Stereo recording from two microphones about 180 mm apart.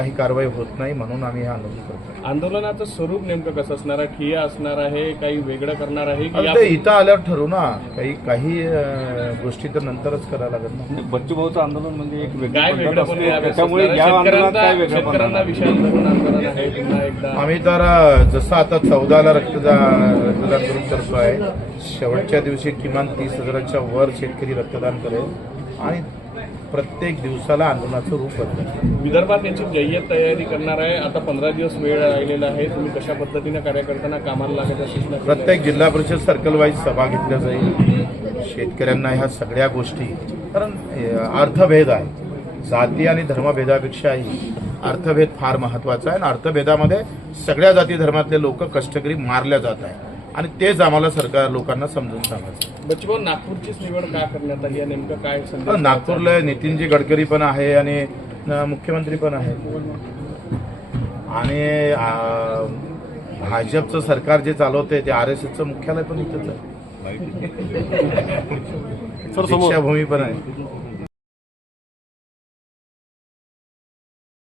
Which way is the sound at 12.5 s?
30° left (ahead or behind).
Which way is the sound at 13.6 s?
30° right (ahead or behind).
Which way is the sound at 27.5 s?
Centre (ahead or behind).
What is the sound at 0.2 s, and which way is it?
A man's voice, 5° right (ahead or behind).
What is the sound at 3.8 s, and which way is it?
A man's voice, 30° left (ahead or behind).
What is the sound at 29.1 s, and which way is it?
A man's voice, 35° left (ahead or behind).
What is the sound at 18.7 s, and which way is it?
A man's voice, centre (ahead or behind).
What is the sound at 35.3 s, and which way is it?
A man's voice, centre (ahead or behind).